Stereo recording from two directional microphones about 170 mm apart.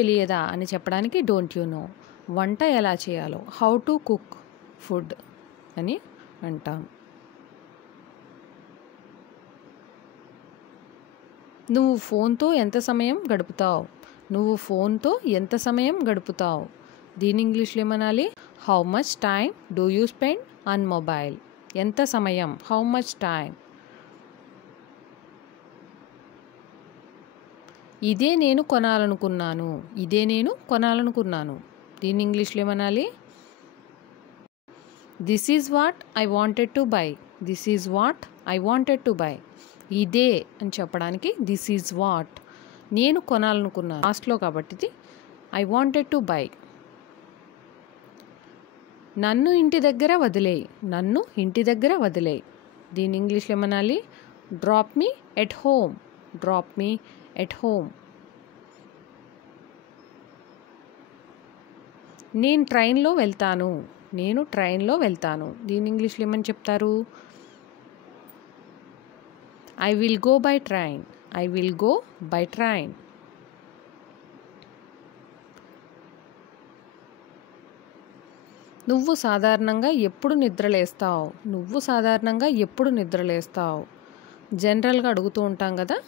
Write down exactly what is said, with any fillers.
తెలియదా అని చెప్పడానికి డోంట్ యు నో. వంట ఎలా చేయాలో హౌ టు కుక్ ఫుడ్ అని అంటాం. నువ్వు ఫోన్తో ఎంత సమయం గడుపుతావు? నువ్వు ఫోన్తో ఎంత సమయం గడుపుతావు? దీని ఇంగ్లీష్లో ఏమనాలి? How much time do you spend on mobile? ఎంత సమయం, హౌ మచ్ టైమ్. ఇదే నేను కొనాలనుకున్నాను. ఇదే నేను కొనాలనుకున్నాను. దీని ఇంగ్లీష్లో ఏమనాలి? This is what I wanted to buy. This is what I wanted to buy. ఇదే అని చెప్పడానికి దిస్ ఈజ్ వాట్. నేను కొనాలనుకున్నాను లాస్ట్లో కాబట్టి ఇది ఐ వాంటెడ్ టు బై. నన్ను ఇంటి దగ్గర వదిలేయి. నన్ను ఇంటి దగ్గర వదిలేయి. దీని ఇంగ్లీష్లో ఏమనాలి? Drop me at home. Drop me at home. నేను ట్రైన్లో వెళ్తాను. నేను ట్రైన్లో వెళ్తాను. దీని ఇంగ్లీష్లో ఏమని చెప్తారు? I will go by train. I will go by train. నువ్వు సాధారణంగా ఎప్పుడు నిద్రలేస్తావు? నువ్వు సాధారణంగా ఎప్పుడు నిద్రలేస్తావు? జనరల్గా అడుగుతూ ఉంటాం కదా,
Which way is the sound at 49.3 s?
90° left.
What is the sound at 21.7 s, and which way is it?
A woman's voice, 90° left.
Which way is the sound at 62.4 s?
90° left.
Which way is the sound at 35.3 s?
90° left.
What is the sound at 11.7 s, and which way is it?
Speech, 90° left.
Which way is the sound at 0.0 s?
90° left.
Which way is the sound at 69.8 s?
90° left.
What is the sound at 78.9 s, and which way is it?
A woman's voice, 90° left.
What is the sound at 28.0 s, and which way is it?
A woman's voice, 90° left.